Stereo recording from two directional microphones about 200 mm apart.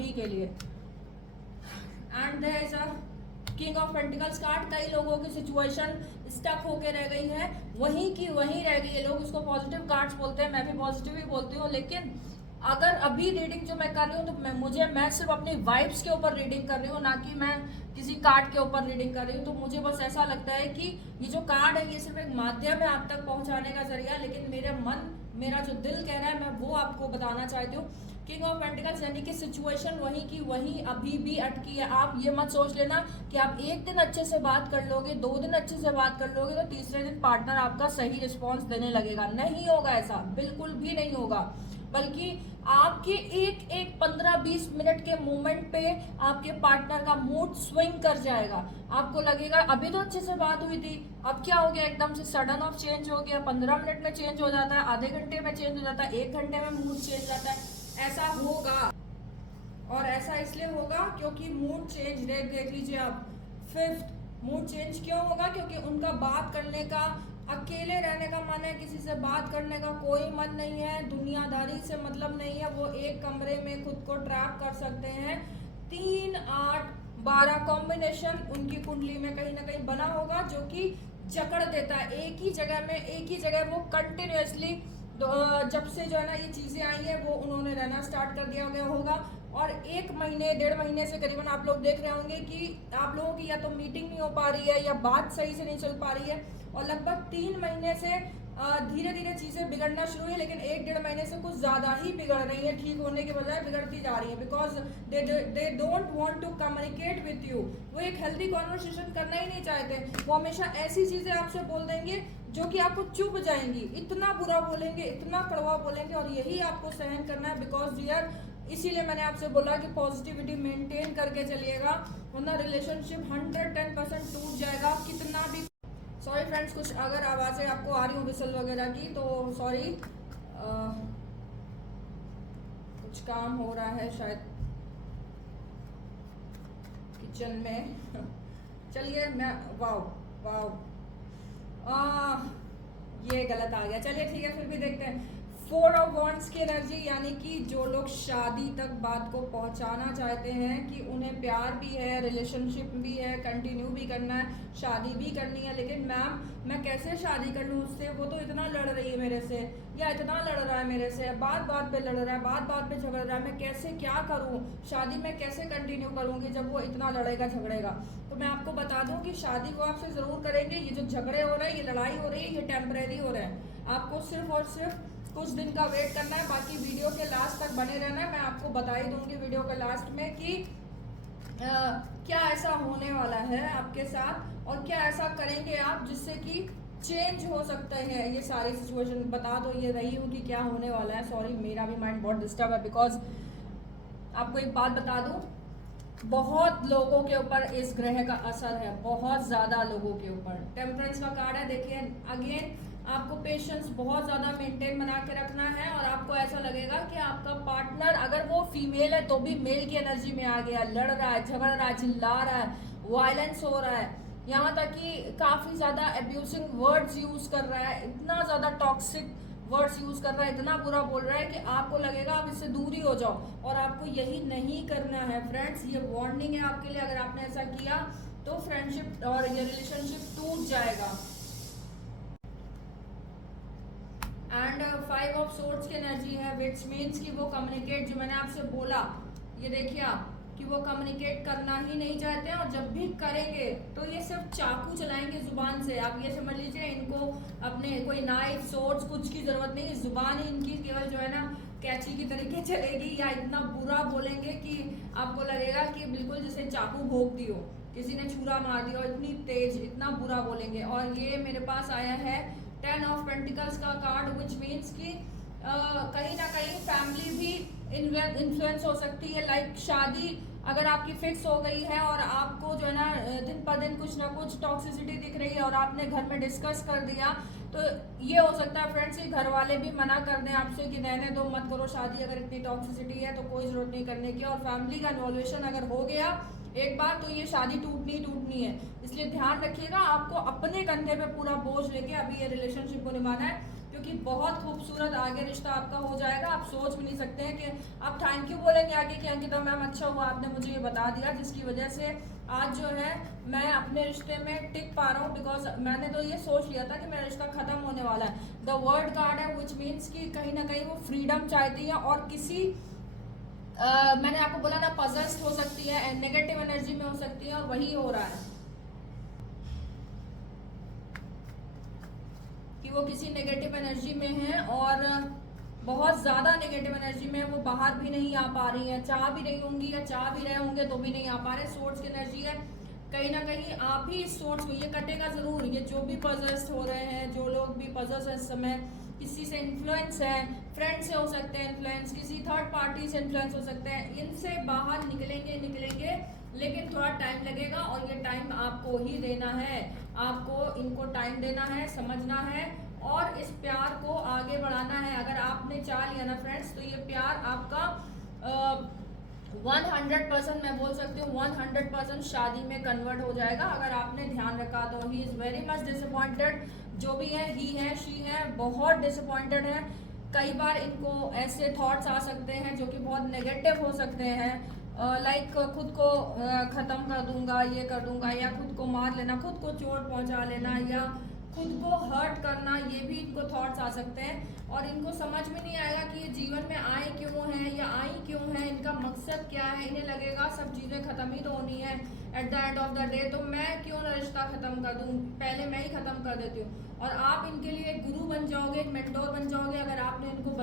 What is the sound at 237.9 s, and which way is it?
A woman's voice, 35° left (ahead or behind).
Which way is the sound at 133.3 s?
35° left (ahead or behind).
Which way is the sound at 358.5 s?
30° left (ahead or behind).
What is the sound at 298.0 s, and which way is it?
A woman's voice, 30° left (ahead or behind).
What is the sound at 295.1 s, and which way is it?
A woman's voice, 30° left (ahead or behind).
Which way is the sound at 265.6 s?
35° left (ahead or behind).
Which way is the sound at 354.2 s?
35° left (ahead or behind).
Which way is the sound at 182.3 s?
30° left (ahead or behind).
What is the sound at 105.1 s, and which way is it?
A woman's voice, 35° left (ahead or behind).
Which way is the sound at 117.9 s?
35° left (ahead or behind).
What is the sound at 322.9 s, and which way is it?
A woman's voice, 30° left (ahead or behind).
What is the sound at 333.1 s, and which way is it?
Speech, 35° left (ahead or behind).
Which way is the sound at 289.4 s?
30° left (ahead or behind).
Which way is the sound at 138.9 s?
35° left (ahead or behind).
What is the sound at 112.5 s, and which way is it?
A woman's voice, 30° left (ahead or behind).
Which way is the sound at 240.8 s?
35° left (ahead or behind).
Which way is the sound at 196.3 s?
30° left (ahead or behind).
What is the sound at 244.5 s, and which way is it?
A woman's voice, 40° left (ahead or behind).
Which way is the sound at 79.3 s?
35° left (ahead or behind).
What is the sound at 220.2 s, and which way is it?
A woman's voice, 25° left (ahead or behind).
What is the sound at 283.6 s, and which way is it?
A woman's voice, 30° left (ahead or behind).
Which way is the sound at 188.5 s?
35° left (ahead or behind).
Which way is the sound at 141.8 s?
30° left (ahead or behind).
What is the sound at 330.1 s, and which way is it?
Speech, 30° left (ahead or behind).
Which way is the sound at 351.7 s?
35° left (ahead or behind).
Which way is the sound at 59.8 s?
35° left (ahead or behind).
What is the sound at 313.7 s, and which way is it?
A woman's voice, 25° left (ahead or behind).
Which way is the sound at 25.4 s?
30° left (ahead or behind).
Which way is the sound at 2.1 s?
35° left (ahead or behind).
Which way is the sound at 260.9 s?
35° left (ahead or behind).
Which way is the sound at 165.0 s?
30° left (ahead or behind).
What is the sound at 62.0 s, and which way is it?
A woman's voice, 35° left (ahead or behind).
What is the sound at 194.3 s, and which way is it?
A woman's voice, 25° left (ahead or behind).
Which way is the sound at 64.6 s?
35° left (ahead or behind).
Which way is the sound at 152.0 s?
30° left (ahead or behind).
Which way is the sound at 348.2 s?
40° left (ahead or behind).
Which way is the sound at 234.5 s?
35° left (ahead or behind).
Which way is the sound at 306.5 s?
30° left (ahead or behind).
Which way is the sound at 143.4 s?
35° left (ahead or behind).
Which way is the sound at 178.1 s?
30° left (ahead or behind).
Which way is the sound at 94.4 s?
25° left (ahead or behind).